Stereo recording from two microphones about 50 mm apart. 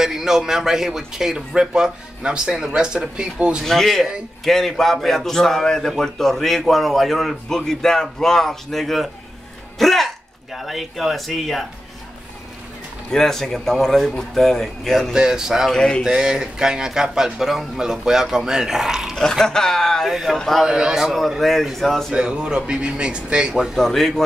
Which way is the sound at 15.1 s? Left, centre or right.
Centre.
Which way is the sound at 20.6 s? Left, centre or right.
Centre.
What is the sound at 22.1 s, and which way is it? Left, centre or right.
Speech, centre.